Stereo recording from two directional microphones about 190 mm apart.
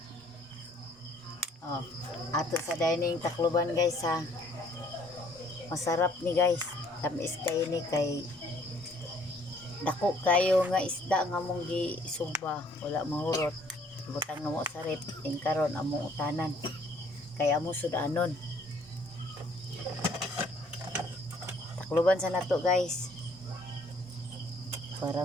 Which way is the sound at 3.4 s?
20° left (ahead or behind).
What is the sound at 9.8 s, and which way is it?
Speech, 5° left (ahead or behind).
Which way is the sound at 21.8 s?
5° left (ahead or behind).